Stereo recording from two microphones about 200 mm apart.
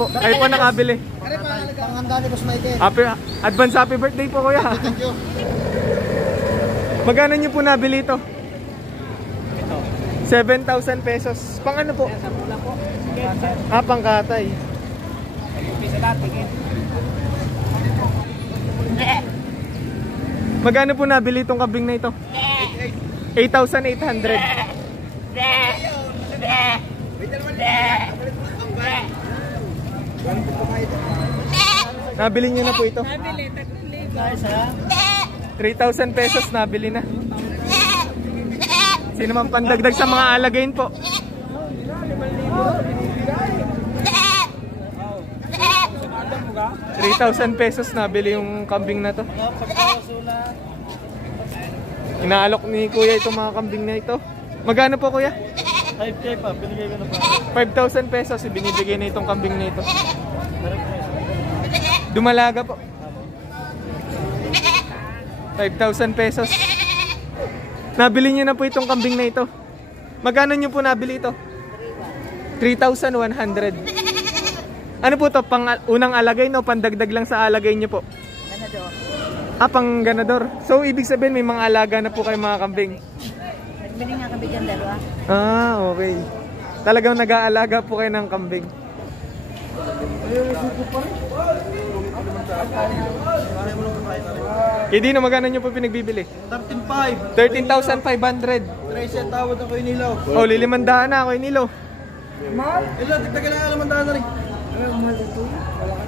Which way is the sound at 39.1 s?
15° right (ahead or behind).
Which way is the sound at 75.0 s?
Centre (ahead or behind).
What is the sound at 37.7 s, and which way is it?
Goat, 10° left (ahead or behind).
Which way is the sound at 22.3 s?
20° right (ahead or behind).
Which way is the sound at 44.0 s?
10° left (ahead or behind).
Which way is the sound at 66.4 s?
40° left (ahead or behind).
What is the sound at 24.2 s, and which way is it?
Speech, 5° left (ahead or behind).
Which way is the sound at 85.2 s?
15° right (ahead or behind).